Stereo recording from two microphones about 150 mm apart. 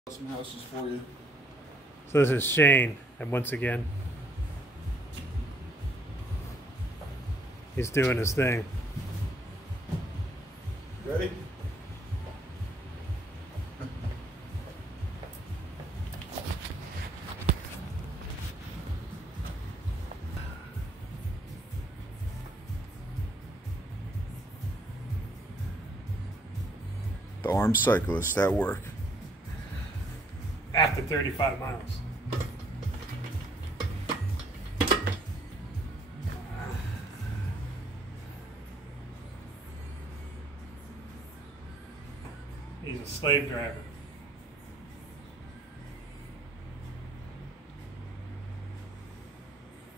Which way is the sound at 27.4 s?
15° left (ahead or behind).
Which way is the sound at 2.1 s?
15° left (ahead or behind).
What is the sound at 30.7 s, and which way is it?
A man's voice, 20° left (ahead or behind).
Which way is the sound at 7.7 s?
15° left (ahead or behind).